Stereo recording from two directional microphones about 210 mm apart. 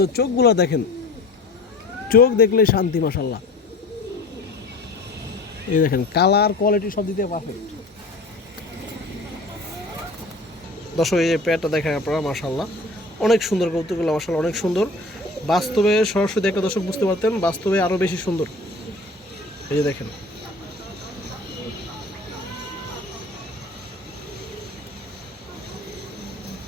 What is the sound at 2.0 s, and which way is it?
Speech, 45° left (ahead or behind).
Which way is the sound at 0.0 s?
50° left (ahead or behind).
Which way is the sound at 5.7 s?
45° left (ahead or behind).